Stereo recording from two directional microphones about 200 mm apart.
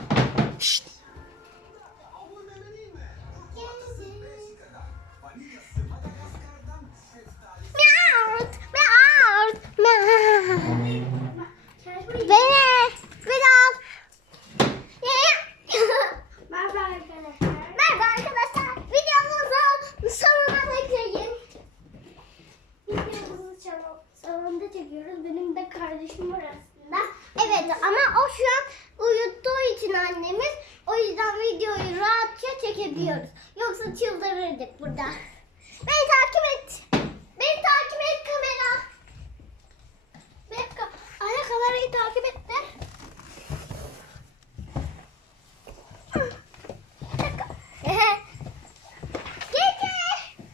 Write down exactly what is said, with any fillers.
Şşt. Meout, meout, meout. Beni, beni al. Merhaba arkadaşlar. Merhaba arkadaşlar. Videomuzun sonuna bekleyin. Videomuzun sonunda çekiyoruz. Benim de kardeşim var aslında. Evet ama o şu an uyuttuğu için annemiz. O yüzden videoyu rahatça çekebiliyoruz. Yoksa çıldırırdık burada. Beni takip et. Beni takip et kamera. Beni Anne kamerayı takip et de.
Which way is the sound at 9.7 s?
30° left (ahead or behind).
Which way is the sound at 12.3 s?
15° left (ahead or behind).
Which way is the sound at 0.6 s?
20° right (ahead or behind).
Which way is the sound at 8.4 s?
15° right (ahead or behind).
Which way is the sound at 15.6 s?
10° right (ahead or behind).